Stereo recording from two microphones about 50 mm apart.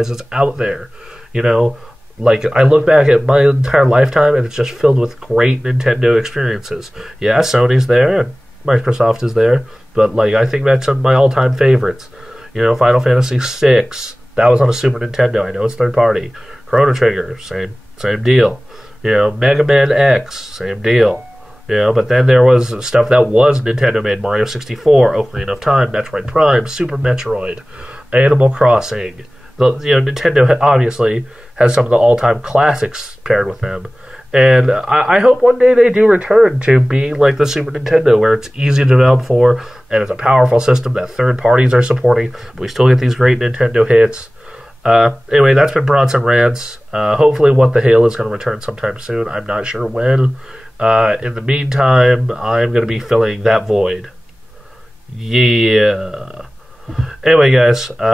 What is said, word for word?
is out there, you know? Like, I look back at my entire lifetime, and it's just filled with great Nintendo experiences. Yeah, Sony's there, and Microsoft is there, but, like, I think that's some of my all-time favorites. You know, Final Fantasy six, that was on a Super Nintendo. I know it's third-party. Chrono Trigger, same same deal. You know, Mega Man X, same deal. You know, but then there was stuff that was Nintendo-made. Mario sixty-four, Ocarina of Time, Metroid Prime, Super Metroid, Animal Crossing. The, you know, Nintendo obviously has some of the all-time classics paired with them. And I, I hope one day they do return to being like the Super Nintendo, where it's easy to develop for, and it's a powerful system that third parties are supporting, but we still get these great Nintendo hits. Uh, anyway, that's been Bronson Rants. Uh, hopefully What the Hill is going to return sometime soon. I'm not sure when. Uh, in the meantime, I'm going to be filling that void. Yeah. Anyway, guys, uh,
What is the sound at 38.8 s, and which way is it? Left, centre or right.
Speech, centre.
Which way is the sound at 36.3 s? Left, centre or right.
Centre.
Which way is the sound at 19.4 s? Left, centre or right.
Centre.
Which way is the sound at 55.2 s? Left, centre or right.
Centre.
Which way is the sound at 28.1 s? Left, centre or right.
Right.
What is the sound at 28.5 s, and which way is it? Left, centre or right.
Speech, centre.